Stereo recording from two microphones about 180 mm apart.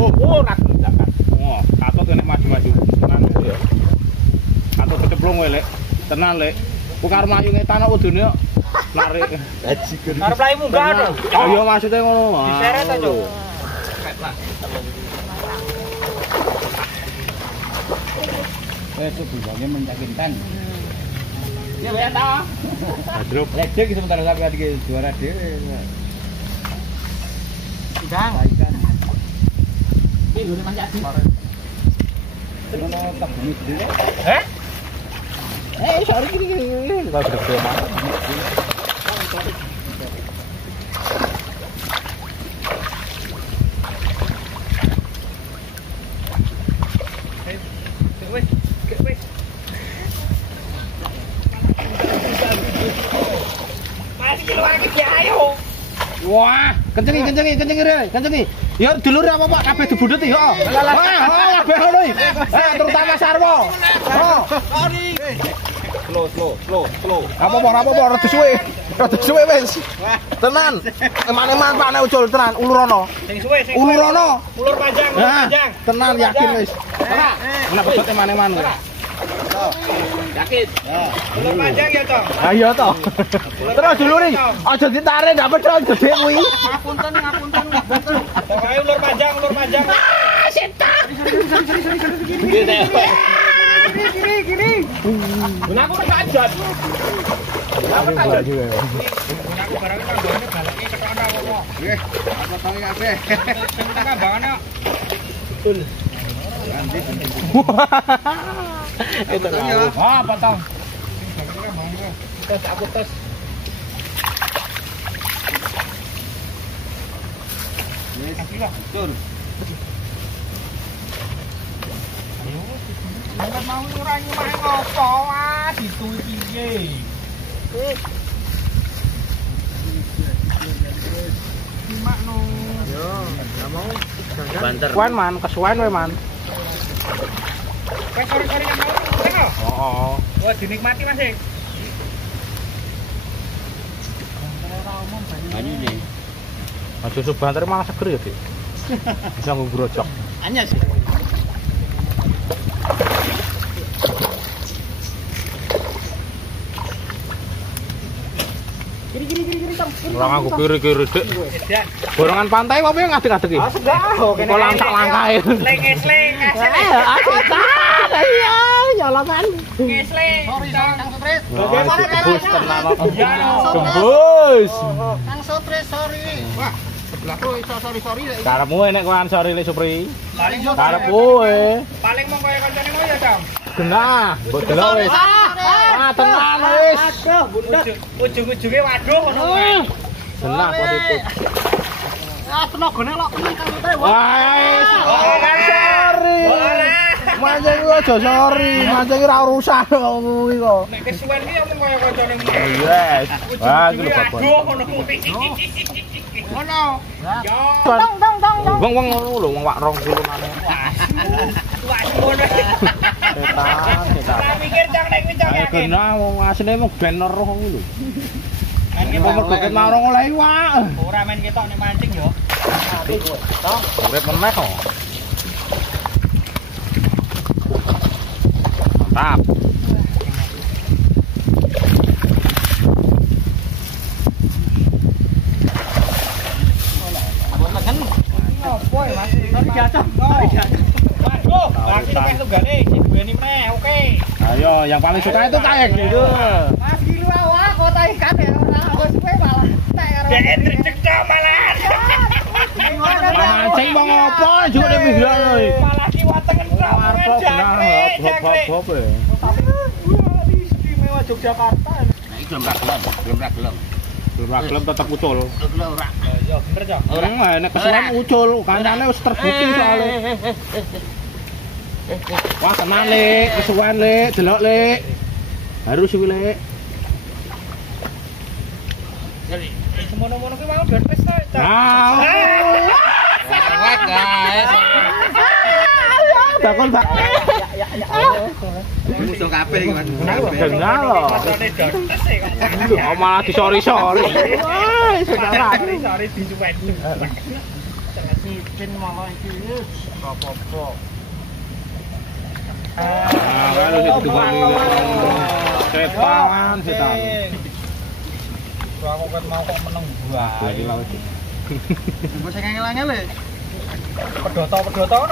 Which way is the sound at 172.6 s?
25° left (ahead or behind).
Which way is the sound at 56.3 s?
50° left (ahead or behind).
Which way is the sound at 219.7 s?
45° left (ahead or behind).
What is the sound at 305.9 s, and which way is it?
Speech, 55° left (ahead or behind).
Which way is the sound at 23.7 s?
45° right (ahead or behind).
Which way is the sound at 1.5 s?
50° left (ahead or behind).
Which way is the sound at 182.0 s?
60° right (ahead or behind).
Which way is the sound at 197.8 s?
30° left (ahead or behind).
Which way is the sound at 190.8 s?
5° left (ahead or behind).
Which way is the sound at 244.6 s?
55° left (ahead or behind).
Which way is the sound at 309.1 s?
25° right (ahead or behind).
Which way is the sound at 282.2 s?
40° right (ahead or behind).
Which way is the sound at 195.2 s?
55° right (ahead or behind).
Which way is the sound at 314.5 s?
15° right (ahead or behind).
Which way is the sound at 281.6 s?
45° left (ahead or behind).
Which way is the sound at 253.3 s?
40° left (ahead or behind).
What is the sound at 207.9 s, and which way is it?
Speech, 15° left (ahead or behind).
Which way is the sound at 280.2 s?
40° right (ahead or behind).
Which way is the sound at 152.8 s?
15° right (ahead or behind).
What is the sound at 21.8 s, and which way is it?
Speech, 25° right (ahead or behind).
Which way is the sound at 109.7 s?
55° right (ahead or behind).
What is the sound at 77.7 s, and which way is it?
Speech, 35° left (ahead or behind).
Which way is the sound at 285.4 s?
45° left (ahead or behind).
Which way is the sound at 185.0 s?
35° left (ahead or behind).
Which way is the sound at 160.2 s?
15° left (ahead or behind).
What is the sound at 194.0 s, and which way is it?
Speech, 35° left (ahead or behind).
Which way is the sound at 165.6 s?
55° right (ahead or behind).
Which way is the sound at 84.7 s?
20° left (ahead or behind).